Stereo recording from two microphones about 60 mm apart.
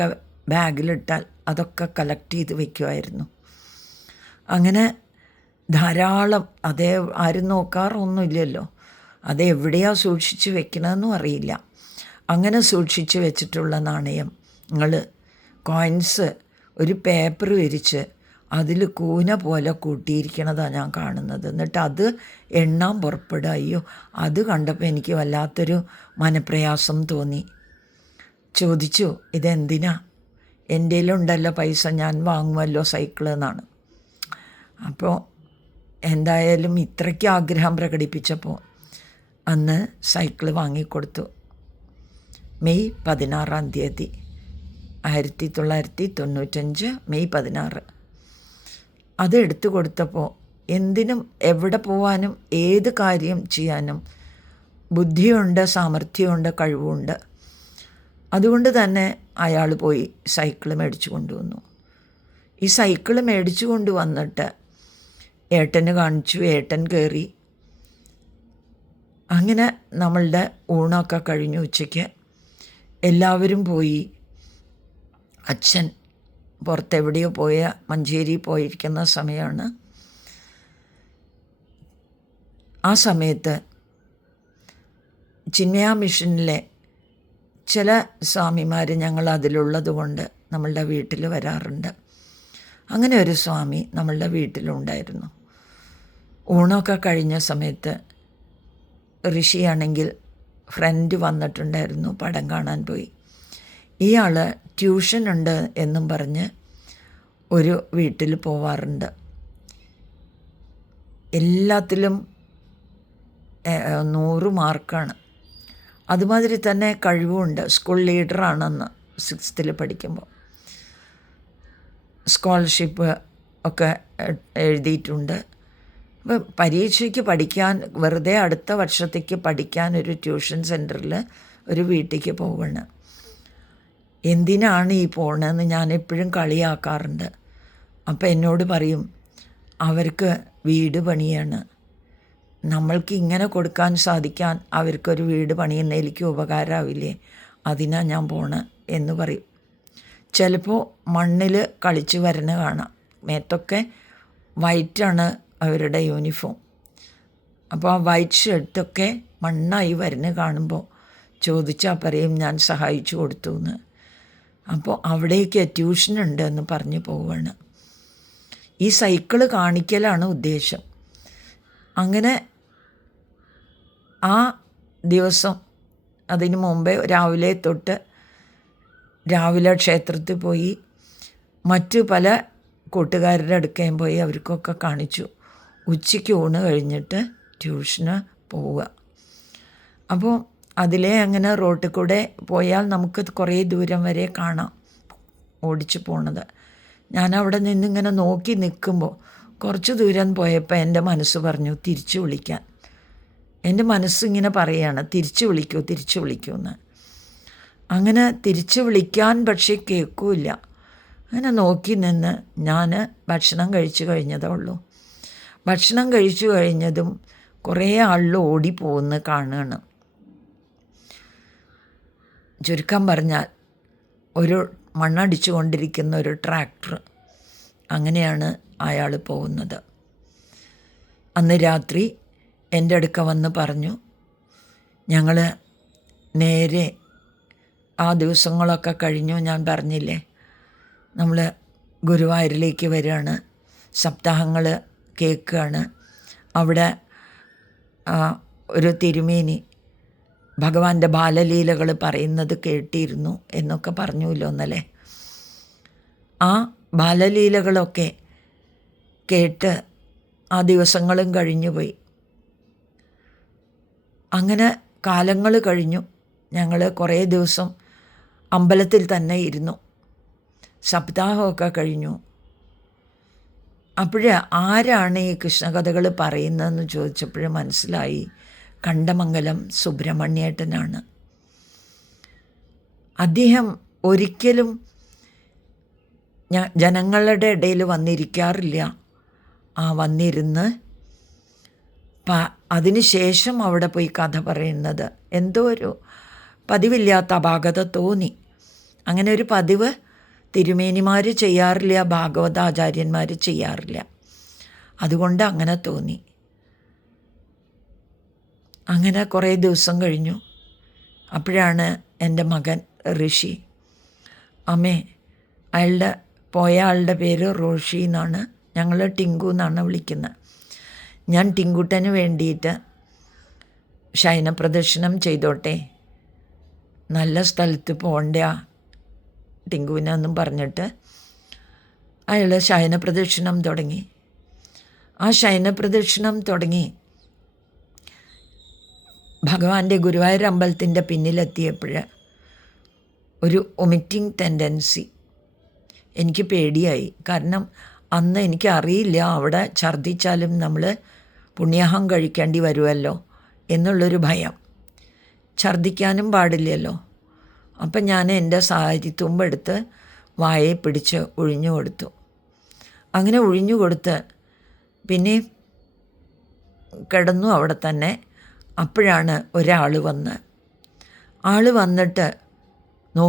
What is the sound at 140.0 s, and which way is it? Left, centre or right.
Speech, left.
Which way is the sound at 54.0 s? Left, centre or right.
Left.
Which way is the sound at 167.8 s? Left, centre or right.
Left.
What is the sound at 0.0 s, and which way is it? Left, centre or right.
Speech, left.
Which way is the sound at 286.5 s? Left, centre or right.
Left.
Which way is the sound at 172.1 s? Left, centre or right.
Left.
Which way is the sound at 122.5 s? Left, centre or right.
Left.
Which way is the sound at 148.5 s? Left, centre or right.
Left.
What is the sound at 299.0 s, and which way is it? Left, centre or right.
Speech, left.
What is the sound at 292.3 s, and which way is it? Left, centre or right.
A woman's voice, left.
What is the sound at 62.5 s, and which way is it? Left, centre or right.
Speech, left.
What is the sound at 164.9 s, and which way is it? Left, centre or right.
Speech, left.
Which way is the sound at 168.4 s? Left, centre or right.
Left.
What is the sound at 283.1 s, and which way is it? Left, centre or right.
Speech, left.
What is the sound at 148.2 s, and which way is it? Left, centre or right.
Speech, left.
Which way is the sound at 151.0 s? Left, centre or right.
Left.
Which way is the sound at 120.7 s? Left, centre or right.
Left.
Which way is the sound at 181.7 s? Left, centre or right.
Left.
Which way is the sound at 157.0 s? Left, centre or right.
Left.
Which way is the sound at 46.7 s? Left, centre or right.
Left.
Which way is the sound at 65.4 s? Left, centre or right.
Left.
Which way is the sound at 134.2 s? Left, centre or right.
Left.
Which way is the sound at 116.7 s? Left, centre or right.
Left.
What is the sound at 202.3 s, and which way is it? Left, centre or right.
Speech, left.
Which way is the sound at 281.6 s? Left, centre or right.
Left.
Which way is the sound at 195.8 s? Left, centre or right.
Left.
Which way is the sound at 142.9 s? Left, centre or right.
Left.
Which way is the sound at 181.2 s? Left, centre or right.
Left.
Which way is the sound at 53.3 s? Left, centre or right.
Left.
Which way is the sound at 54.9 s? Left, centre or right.
Left.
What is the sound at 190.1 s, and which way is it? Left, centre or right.
Speech, left.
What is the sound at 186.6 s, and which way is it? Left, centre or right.
Speech, left.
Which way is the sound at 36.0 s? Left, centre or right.
Left.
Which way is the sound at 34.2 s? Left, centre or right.
Left.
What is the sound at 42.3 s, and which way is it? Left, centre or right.
Speech, left.